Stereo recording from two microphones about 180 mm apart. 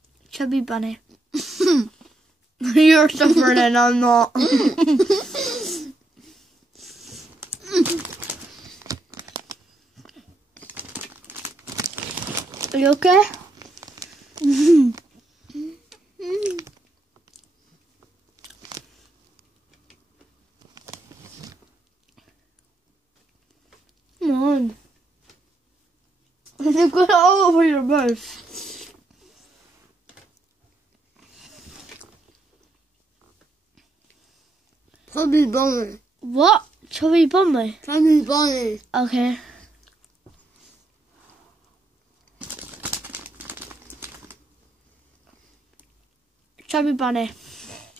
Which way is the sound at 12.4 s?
20° right (ahead or behind).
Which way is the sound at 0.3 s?
Centre (ahead or behind).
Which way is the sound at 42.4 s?
10° right (ahead or behind).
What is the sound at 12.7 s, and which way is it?
Speech, 5° right (ahead or behind).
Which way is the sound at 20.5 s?
20° right (ahead or behind).